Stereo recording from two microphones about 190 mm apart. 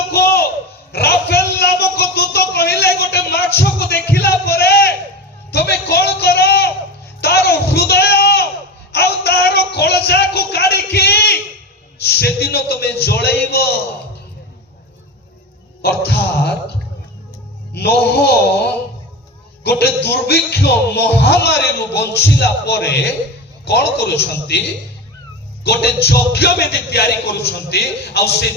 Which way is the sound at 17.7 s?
55° left (ahead or behind).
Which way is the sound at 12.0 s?
55° left (ahead or behind).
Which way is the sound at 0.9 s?
55° left (ahead or behind).